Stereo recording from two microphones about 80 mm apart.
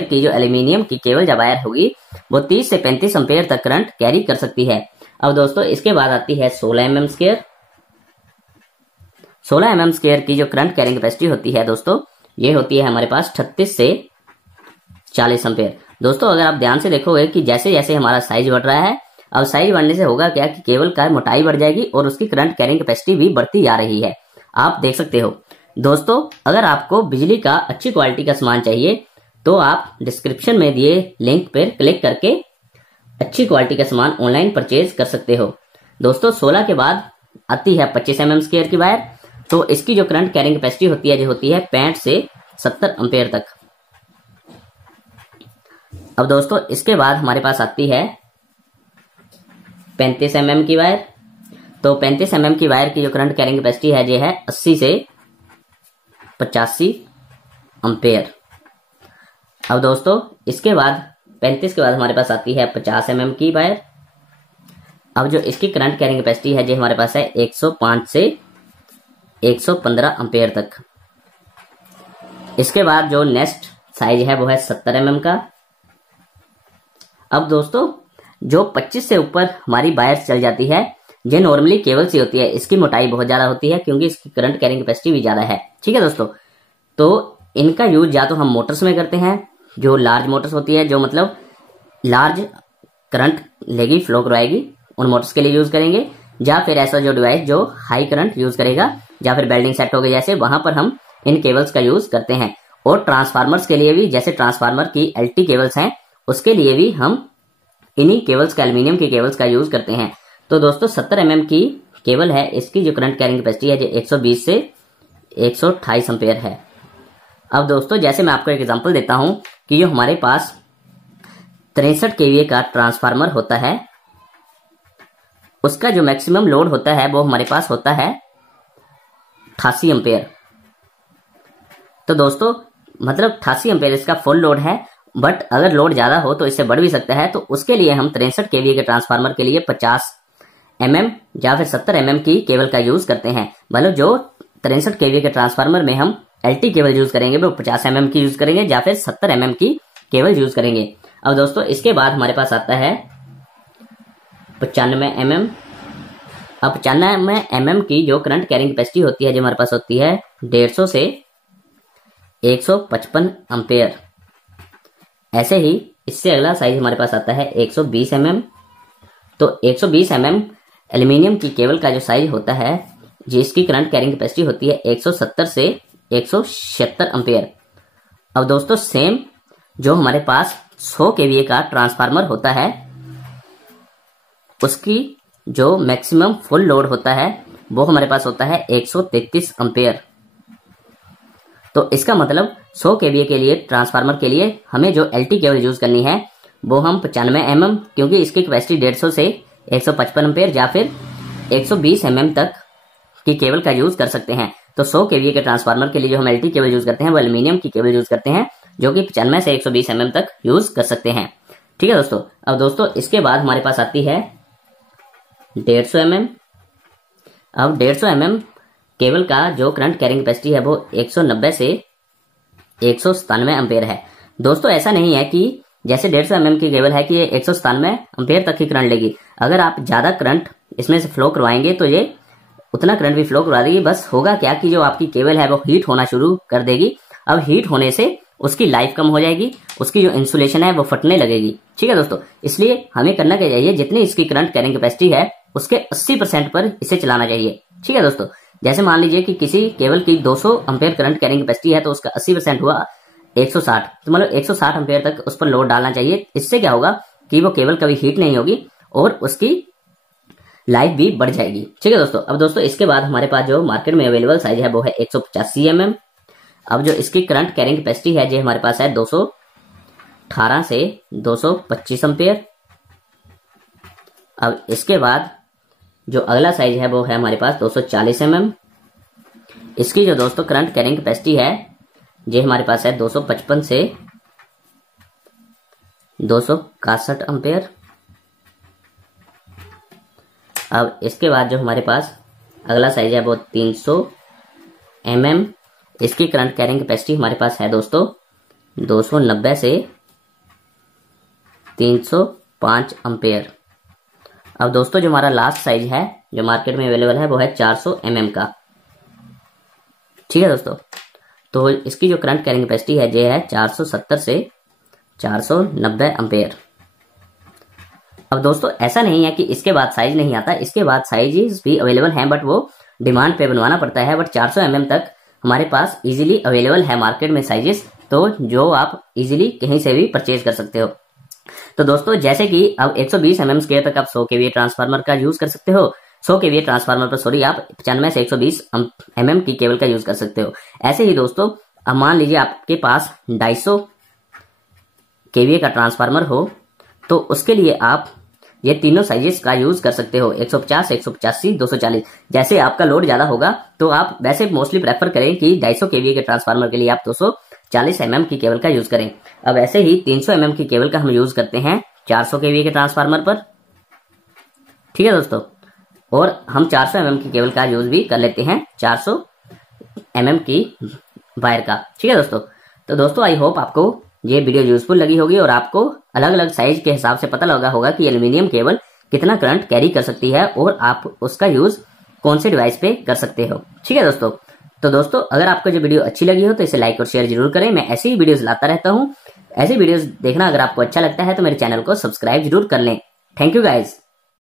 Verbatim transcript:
कि जो एल्यूमिनियम की केबल या वायर होगी वो तीस से पैंतीस एम्पेयर तक करंट कैरी कर सकती है। अब दोस्तों इसके बाद आती है सोलह एम एम स्क्वायर। सोलह एम एम स्क्वायर की जो करंट कैरिंग कैपेसिटी होती है दोस्तों ये होती है हमारे पास छत्तीस से चालीस एम्पेयर। दोस्तों अगर आप ध्यान से देखोगे कि जैसे जैसे हमारा साइज बढ़ रहा है, अब साइज बढ़ने से होगा क्या कि केबल का मोटाई बढ़ जाएगी और उसकी करंट कैरिंग कैपेसिटी भी बढ़ती जा रही है। आप देख सकते हो दोस्तों, अगर आपको बिजली का अच्छी क्वालिटी का सामान चाहिए तो आप डिस्क्रिप्शन में दिए लिंक पर क्लिक करके अच्छी क्वालिटी का सामान ऑनलाइन परचेज कर सकते हो। दोस्तों सोलह के बाद आती है पच्चीस एम एम स्क्वायर की वायर। तो इसकी जो करंट कैरिंग कैपेसिटी होती है जो होती है पैंठ से सत्तर एम्पेयर तक। अब दोस्तों इसके बाद हमारे पास आती है पैंतीस एम एम की वायर। तो पैंतीस एम एम की वायर की जो करंट कैरिंग कैपेसिटी है ये है अस्सी से पचासी एम्पेयर। अब दोस्तों इसके बाद पैंतीस के बाद हमारे पास आती है पचास एम एम की वायर। अब जो इसकी करंट कैरिंग कैपेसिटी है जो हमारे पास है एक सौ पाँच से एक सौ पंद्रह एम्पेयर तक। इसके बाद जो नेक्स्ट साइज है वो है सत्तर एम एम का। अब दोस्तों जो पच्चीस से ऊपर हमारी वायर चल जाती है ये नॉर्मली केबल से होती है, इसकी मोटाई बहुत ज्यादा होती है क्योंकि इसकी करंट कैरिंग कैपेसिटी भी ज्यादा है। ठीक है दोस्तों, तो इनका यूज या तो हम मोटर्स में करते हैं, जो लार्ज मोटर्स होती है जो मतलब लार्ज करंट लेगी, फ्लो करवाएगी, उन मोटर्स के लिए यूज करेंगे, या फिर ऐसा जो डिवाइस जो हाई करंट यूज करेगा या फिर वेल्डिंग सेट हो गए जैसे, वहां पर हम इन केबल्स का यूज करते हैं। और ट्रांसफार्मर्स के लिए भी, जैसे ट्रांसफार्मर की एलटी केबल्स हैं उसके लिए भी हम इन्हीं केबल्स का, एल्यूमिनियम की केबल्स का यूज करते हैं। तो दोस्तों सत्तर एम एम की केबल है, इसकी जो करंट कैरिंग कैपेसिटी है जो एक सौ बीस से एक सौ अट्ठाईस एम्पेयर है। अब दोस्तों जैसे मैं आपको एक एग्जांपल देता हूं कि जो हमारे पास तिरसठ केवीए का ट्रांसफार्मर होता है उसका जो मैक्सिमम लोड होता है वो हमारे पास होता है अट्ठासी एम्पेयर। तो दोस्तों मतलब अट्ठासी एम्पेयर इसका फुल लोड है, बट अगर लोड ज्यादा हो तो इससे बढ़ भी सकता है। तो उसके लिए हम तिरसठ केवीए के ट्रांसफार्मर के लिए पचास एम एम या फिर सत्तर एम एम की केबल का यूज करते हैं। मतलब जो तिरसठ केवीए के ट्रांसफार्मर में हम एलटी केबल यूज करेंगे वो पचास एम एम की यूज करेंगे या फिर सत्तर एम एम की केबल यूज करेंगे। अब दोस्तों इसके बाद हमारे पास आता है पचानवे एम एम। अब पचानवे एम एम की जो करंट कैरिंग कैपेसिटी होती है जो हमारे पास होती है डेढ़ सौ से एक सौ पचपन एम्पेयर। ऐसे ही इससे अगला साइज हमारे पास आता है एक सौ बीस एम एम। तो एक सौ बीस एम एम एल्यूमिनियम की केबल का जो साइज होता है जिसकी करंट कैरिंग कैपेसिटी होती है एक सौ सत्तर से एक सौ छिहत्तर एम्पेयर। अब दोस्तों सेम जो हमारे पास सौ केवीए का ट्रांसफार्मर होता है उसकी जो मैक्सिमम फुल लोड होता है वो हमारे पास होता है एक सौ तैंतीस एम्पेयर। तो इसका मतलब सौ केवीए के लिए ट्रांसफार्मर के लिए हमें जो एलटी केबल यूज करनी है वो हम पचानवे एम एम, क्योंकि इसकी कैपेसिटी डेढ़ सौ से एक सौ पचपन एम्पेयर या फिर एक सौ बीस एम एम तक की केबल का यूज कर सकते हैं। तो सौ केवीए के ट्रांसफार्मर के लिए जो हम एलटी केबल यूज करते हैं वो एल्यूमिनियम की केबल यूज करते हैं जो कि पचानवे से एक सौ बीस एम एम तक यूज कर सकते हैं। ठीक है दोस्तों। अब दोस्तों इसके बाद हमारे पास आती है डेढ़ सौ एम एम। अब डेढ़ सौ एम एम केबल का जो करंट कैरिंग कैपेसिटी है वो एक सौ नब्बे से एक सौ सतानवे एम्पेयर है। दोस्तों ऐसा नहीं है कि जैसे डेढ़ सौ एम एम की केबल है कि ये एक सौ सतानवे एम्पेयर तक ही करंट लेगी। अगर आप ज्यादा करंट इसमें से फ्लो करवाएंगे तो ये उतना करंट भी फ्लो करवा देगी। बस होगा क्या कि जो आपकी केबल है वो हीट होना शुरू कर देगी। अब हीट होने से उसकी लाइफ कम हो जाएगी, उसकी जो इंसुलेशन है वो फटने लगेगी। ठीक है दोस्तों, इसलिए हमें करना क्या चाहिए, जितनी इसकी करंट कैरिंग कैपेसिटी है उसके अस्सी परसेंट पर इसे चलाना चाहिए। ठीक है दोस्तों, जैसे मान लीजिए कि किसी केबल की दो सौ एम्पेयर करंट कैरिंग कैपेसिटी है तो उसका अस्सी परसेंट हुआ एक सौ साठ, तो मतलब एक सौ साठ एम्पेयर तक उस पर लोड डालना चाहिए। इससे क्या होगा कि वो केबल कभी हीट नहीं होगी और उसकी लाइफ भी बढ़ जाएगी। ठीक है दोस्तों, अब दोस्तों इसके बाद हमारे पास जो मार्केट में अवेलेबल साइज है वो है एक सौ पचासी एम एम। अब जो इसकी करंट कैरिंग कैपेसिटी है जो हमारे पास है दो सौ अठारह से दो सौ पच्चीस एम्पेयर। अब इसके बाद जो अगला साइज है वो है हमारे पास दो सौ चालीस एम एम। इसकी जो दोस्तों करंट कैरिंग कैपेसिटी है ये हमारे पास है दो सौ पचपन से दो सौ इकसठ एम्पेयर। अब इसके बाद जो हमारे पास अगला साइज है वो तीन सौ एम एम। इसकी करंट कैरिंग कैपेसिटी हमारे पास है दोस्तों दो सौ नब्बे से तीन सौ पाँच एम्पेयर। अब दोस्तों जो हमारा लास्ट साइज है जो मार्केट में अवेलेबल है वो है चार सौ एम एम का। ठीक है दोस्तों, तो इसकी जो करंट कैरिंग कैपेसिटी है ये है चार सौ सत्तर से चार सौ नब्बे एम्पेयर। अब दोस्तों ऐसा नहीं है कि इसके बाद साइज नहीं आता, इसके बाद साइजेस भी अवेलेबल हैं, बट वो डिमांड पे बनवाना पड़ता है। बट चार सौ एम एम तक हमारे पास इजीली अवेलेबल है मार्केट में साइजेस, तो जो आप इजीली कहीं से भी परचेज कर सकते हो। तो दोस्तों जैसे कि अब एक सौ बीस एम एम स्क्वायर तक आप सौ केवीए ट्रांसफार्मर का यूज कर सकते हो, सौ केवीए ट्रांसफार्मर पर सॉरी आप पचानवे से एक सौ बीस एम एम की केबल का यूज कर सकते हो। ऐसे ही दोस्तों अब मान लीजिए आपके पास ढाई सौ केवीए का ट्रांसफार्मर हो तो उसके लिए आप ये तीनों साइजेस का यूज कर सकते हो, एक सौ पचास, एक सौ पचासी, दो सौ चालीस। जैसे आपका लोड ज्यादा होगा तो आप वैसे मोस्टली प्रेफर करें कि ढाई सौ केवीए के ट्रांसफार्मर के लिए आप दो सौ चालीस एम एम की केबल का यूज करें। अब ऐसे ही तीन सौ एम एम की केबल का हम यूज करते हैं चार सौ केवीए के ट्रांसफार्मर पर। ठीक है दोस्तों, और हम चार सौ एम एम की केबल का यूज भी कर लेते हैं चार सौ एम एम की वायर का। ठीक है दोस्तों, तो दोस्तों आई होप आपको ये वीडियो यूजफुल लगी होगी और आपको अलग अलग साइज के हिसाब से पता लगा होगा कि एल्यूमिनियम केबल कितना करंट कैरी कर सकती है और आप उसका यूज कौन से डिवाइस पे कर सकते हो। ठीक है दोस्तों, तो दोस्तों अगर आपको जो वीडियो अच्छी लगी हो तो इसे लाइक और शेयर जरूर करें। मैं ऐसी ही वीडियोस लाता रहता हूँ, ऐसी वीडियोस देखना अगर आपको अच्छा लगता है तो मेरे चैनल को सब्सक्राइब जरूर कर लें। Thank you guys.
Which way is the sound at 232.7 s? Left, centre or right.
Right.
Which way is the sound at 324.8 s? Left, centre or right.
Right.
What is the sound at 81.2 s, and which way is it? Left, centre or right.
Speech, right.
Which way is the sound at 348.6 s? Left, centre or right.
Right.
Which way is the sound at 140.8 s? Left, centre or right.
Right.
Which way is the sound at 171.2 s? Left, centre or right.
Right.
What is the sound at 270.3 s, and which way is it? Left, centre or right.
Speech, right.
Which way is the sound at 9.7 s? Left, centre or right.
Right.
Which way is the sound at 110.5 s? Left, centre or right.
Right.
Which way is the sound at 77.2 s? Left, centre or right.
Right.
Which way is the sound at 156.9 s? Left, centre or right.
Right.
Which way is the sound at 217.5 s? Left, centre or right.
Right.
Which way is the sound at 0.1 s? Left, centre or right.
Right.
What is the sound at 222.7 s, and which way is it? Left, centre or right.
Speech, right.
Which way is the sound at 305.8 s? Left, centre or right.
Right.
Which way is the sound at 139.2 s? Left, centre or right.
Right.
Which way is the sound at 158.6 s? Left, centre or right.
Right.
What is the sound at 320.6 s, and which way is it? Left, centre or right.
Speech, right.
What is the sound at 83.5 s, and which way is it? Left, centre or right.
Speech, right.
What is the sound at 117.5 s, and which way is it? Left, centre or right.
Speech, right.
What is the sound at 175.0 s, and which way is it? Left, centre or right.
Speech, right.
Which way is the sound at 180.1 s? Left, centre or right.
Right.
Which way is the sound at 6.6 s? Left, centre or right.
Right.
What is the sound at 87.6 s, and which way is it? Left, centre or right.
Speech, right.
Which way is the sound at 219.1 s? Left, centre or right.
Right.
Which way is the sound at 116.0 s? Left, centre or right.
Right.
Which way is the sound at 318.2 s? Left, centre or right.
Right.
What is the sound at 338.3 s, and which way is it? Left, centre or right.
Speech, right.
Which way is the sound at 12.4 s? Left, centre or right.
Right.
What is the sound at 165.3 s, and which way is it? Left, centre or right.
Speech, right.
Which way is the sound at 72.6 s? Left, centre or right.
Right.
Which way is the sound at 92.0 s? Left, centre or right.
Right.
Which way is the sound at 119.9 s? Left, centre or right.
Right.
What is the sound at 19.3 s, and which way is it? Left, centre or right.
Speech, right.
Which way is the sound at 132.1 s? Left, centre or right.
Right.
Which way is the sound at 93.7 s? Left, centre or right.
Right.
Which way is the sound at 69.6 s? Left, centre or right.
Right.